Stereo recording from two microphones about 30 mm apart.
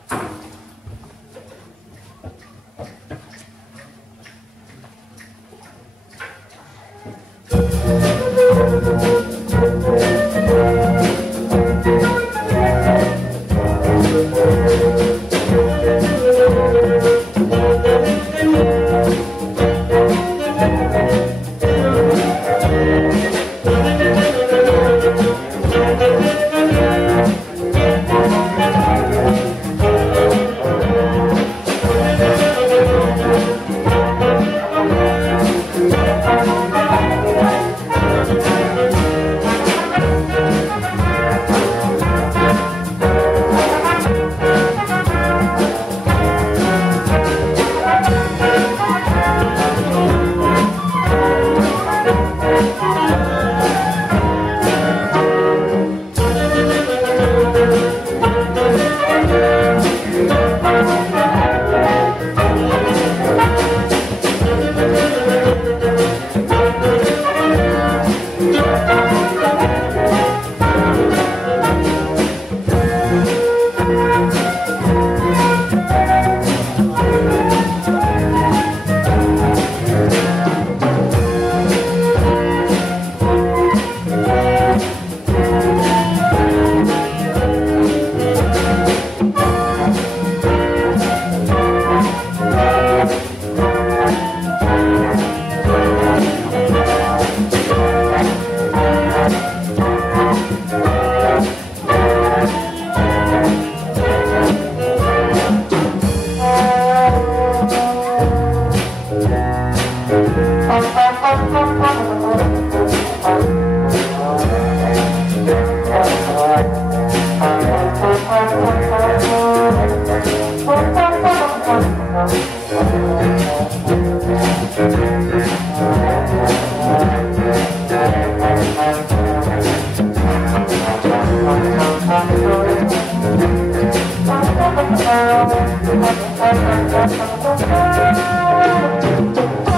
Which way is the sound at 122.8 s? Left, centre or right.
Centre.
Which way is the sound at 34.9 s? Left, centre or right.
Centre.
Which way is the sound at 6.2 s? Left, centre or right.
Centre.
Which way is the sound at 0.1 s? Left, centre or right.
Centre.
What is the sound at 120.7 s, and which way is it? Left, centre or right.
Brass instrument, centre.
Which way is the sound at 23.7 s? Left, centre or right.
Centre.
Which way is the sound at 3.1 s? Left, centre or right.
Centre.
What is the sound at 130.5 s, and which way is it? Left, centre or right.
Music, centre.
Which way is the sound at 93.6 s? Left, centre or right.
Centre.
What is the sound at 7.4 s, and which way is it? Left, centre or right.
Music, centre.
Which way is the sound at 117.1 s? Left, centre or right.
Centre.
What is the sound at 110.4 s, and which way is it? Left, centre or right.
Brass instrument, centre.